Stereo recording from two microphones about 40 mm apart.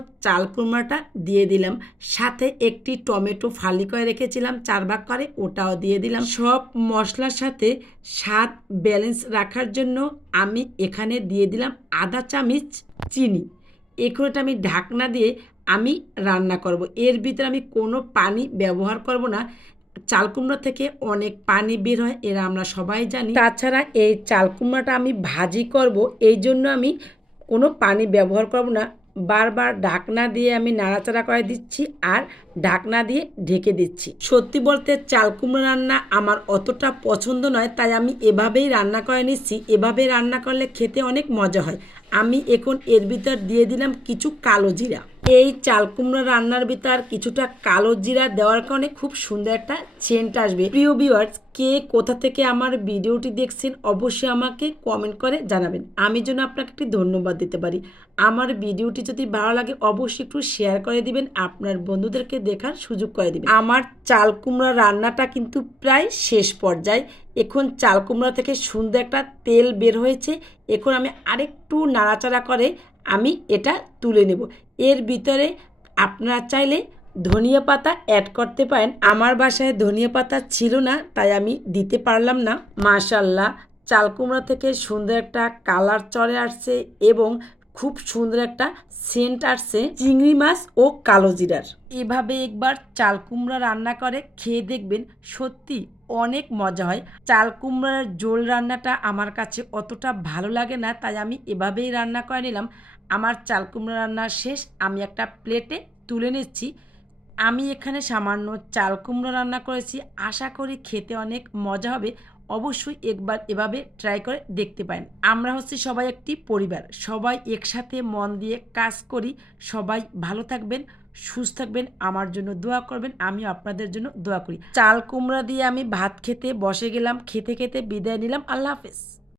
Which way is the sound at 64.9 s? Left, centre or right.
Right.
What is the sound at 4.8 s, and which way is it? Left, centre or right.
Speech, right.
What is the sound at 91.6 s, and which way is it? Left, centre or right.
Speech, right.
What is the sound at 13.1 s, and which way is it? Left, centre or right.
Speech, right.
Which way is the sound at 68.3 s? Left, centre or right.
Right.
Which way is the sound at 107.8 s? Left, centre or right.
Right.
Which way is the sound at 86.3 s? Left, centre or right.
Right.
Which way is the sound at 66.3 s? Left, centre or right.
Right.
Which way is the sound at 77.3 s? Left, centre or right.
Right.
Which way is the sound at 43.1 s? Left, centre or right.
Right.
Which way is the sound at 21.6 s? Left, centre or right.
Right.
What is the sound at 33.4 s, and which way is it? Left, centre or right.
Speech, right.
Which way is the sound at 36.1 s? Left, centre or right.
Right.